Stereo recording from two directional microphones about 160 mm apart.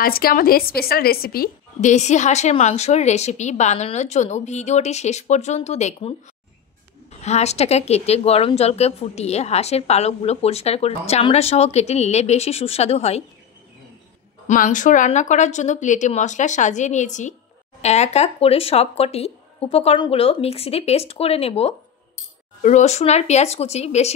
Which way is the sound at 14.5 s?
55° left (ahead or behind).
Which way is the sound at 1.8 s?
45° left (ahead or behind).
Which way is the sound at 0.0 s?
65° left (ahead or behind).